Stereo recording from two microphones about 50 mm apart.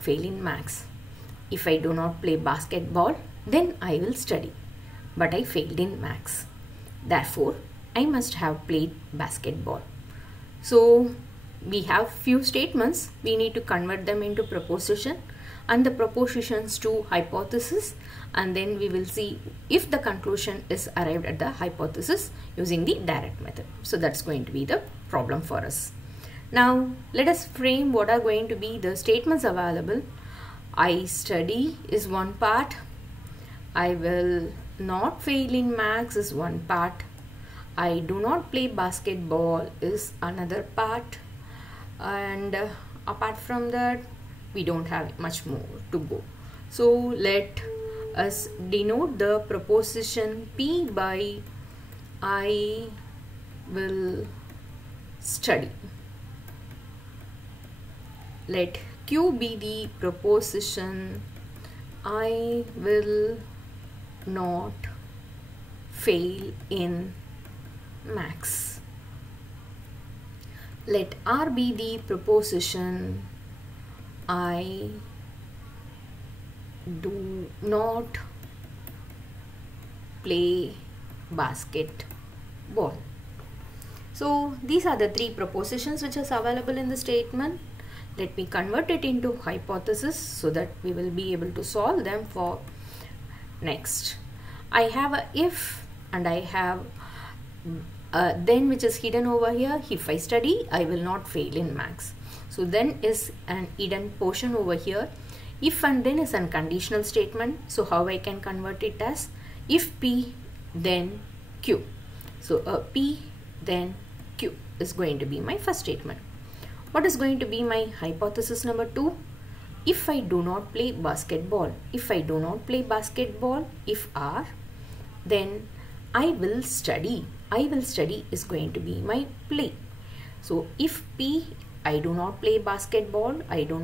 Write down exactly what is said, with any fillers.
fail in maths. If I do not play basketball, then I will study. But I failed in maths. Therefore, I must have played basketball. So, we have few statements. We need to convert them into proposition and the propositions to hypothesis, and then we will see if the conclusion is arrived at the hypothesis using the direct method. So that's going to be the problem for us. Now let us frame what are going to be the statements available. I study is one part. I will not fail in maths is one part. I do not play basketball is another part. And uh, apart from that, we don't have much more to go. So let us denote the proposition P by I will study. Let Q be the proposition I will not fail in maths. Let R be the proposition I do not play basketball. So these are the three propositions which is available in the statement. Let me convert it into hypothesis so that we will be able to solve them for next. I have a if and I have a then which is hidden over here. If I study, I will not fail in maths. So then is an hidden portion over here. If and then is a conditional statement. So how I can convert it as if P then Q. So a P then Q is going to be my first statement. What is going to be my hypothesis number two? If I do not play basketball. If I do not play basketball, if R, then I will study. I will study is going to be my play. So if P, I do not play basketball, I do not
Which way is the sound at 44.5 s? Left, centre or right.
Centre.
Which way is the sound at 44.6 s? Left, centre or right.
Centre.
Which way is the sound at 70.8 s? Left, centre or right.
Centre.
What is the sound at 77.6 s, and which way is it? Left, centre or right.
A woman's voice, centre.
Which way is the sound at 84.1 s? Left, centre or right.
Centre.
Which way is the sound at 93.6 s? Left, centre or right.
Centre.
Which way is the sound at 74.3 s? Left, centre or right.
Centre.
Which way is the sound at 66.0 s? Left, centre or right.
Centre.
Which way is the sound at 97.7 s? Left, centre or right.
Right.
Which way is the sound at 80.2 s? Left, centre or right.
Centre.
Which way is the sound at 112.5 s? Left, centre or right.
Centre.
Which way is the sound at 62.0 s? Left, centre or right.
Centre.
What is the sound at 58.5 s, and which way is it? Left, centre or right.
A woman's voice, centre.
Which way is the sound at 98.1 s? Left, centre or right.
Centre.